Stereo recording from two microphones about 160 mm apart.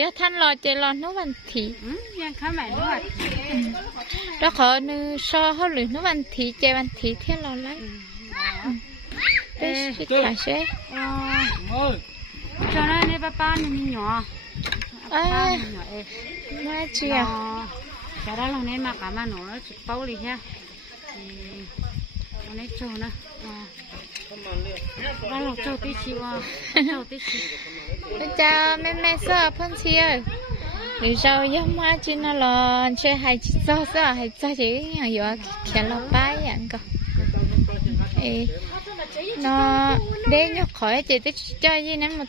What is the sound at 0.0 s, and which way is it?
Speech, 30° right (ahead or behind).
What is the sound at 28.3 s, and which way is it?
A woman's voice, 20° right (ahead or behind).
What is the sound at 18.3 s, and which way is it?
Speech, 10° right (ahead or behind).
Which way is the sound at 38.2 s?
25° right (ahead or behind).